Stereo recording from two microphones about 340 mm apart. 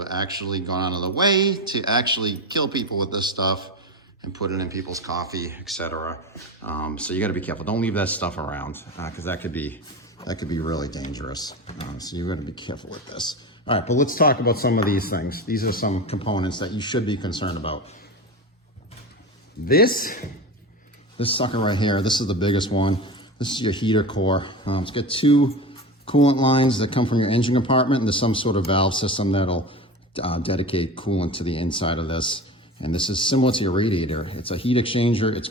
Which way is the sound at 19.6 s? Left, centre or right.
Left.